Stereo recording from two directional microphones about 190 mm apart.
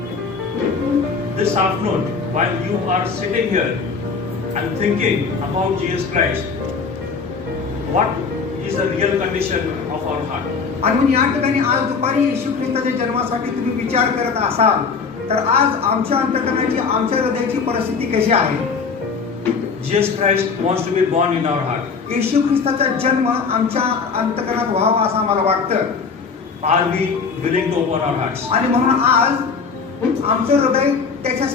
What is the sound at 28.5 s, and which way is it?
Speech, 35° right (ahead or behind).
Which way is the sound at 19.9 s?
30° right (ahead or behind).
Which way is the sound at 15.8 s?
30° right (ahead or behind).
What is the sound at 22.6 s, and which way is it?
Speech, 30° right (ahead or behind).